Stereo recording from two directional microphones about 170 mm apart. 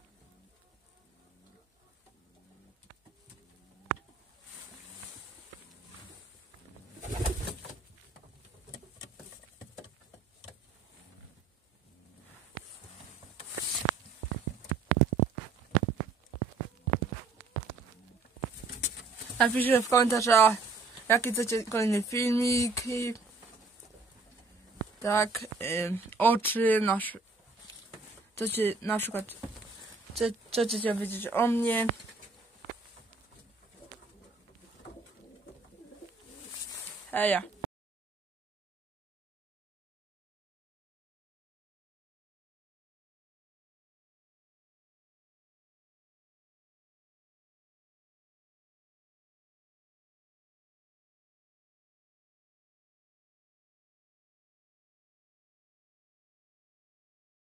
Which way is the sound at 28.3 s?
10° left (ahead or behind).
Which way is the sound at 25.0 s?
15° left (ahead or behind).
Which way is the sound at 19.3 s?
10° left (ahead or behind).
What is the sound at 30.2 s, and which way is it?
Speech, centre (ahead or behind).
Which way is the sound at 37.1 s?
10° left (ahead or behind).